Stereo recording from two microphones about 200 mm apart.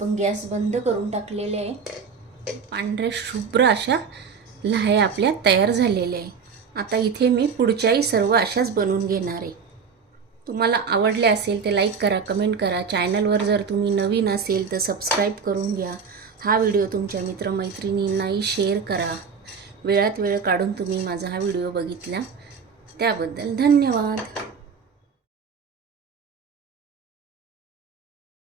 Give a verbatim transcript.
पण गॅस बंद करून टाकलेले आहे. पांढऱ्या शुभ्र अशा लाह्या आपल्या तयार झालेल्या आहे. आता इथे मी पुढच्याही सर्व अशाच बनवून घेणार आहे. तुम्हाला आवडले असेल तर लाईक करा, कमेंट करा. चॅनलवर जर तुम्ही नवीन असेल तर सबस्क्राईब करून घ्या. हा व्हिडिओ तुमच्या मित्रमैत्रिणींनाही शेअर करा. वेळात वेळ काढून तुम्ही माझा हा व्हिडिओ बघितला त्याबद्दल धन्यवाद.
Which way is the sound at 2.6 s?
60° right (ahead or behind).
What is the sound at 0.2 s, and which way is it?
A woman's voice, 35° right (ahead or behind).